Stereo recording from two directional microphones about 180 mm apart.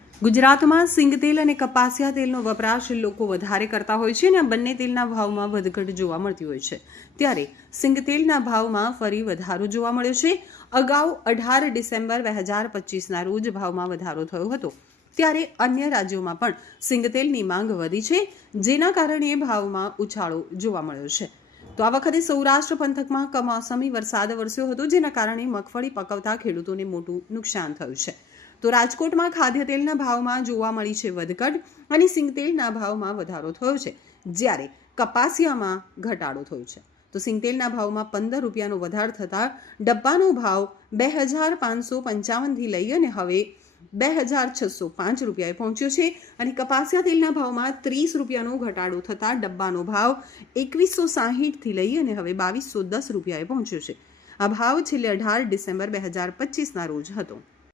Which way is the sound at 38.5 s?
20° left (ahead or behind).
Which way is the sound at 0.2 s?
10° left (ahead or behind).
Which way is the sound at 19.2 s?
20° left (ahead or behind).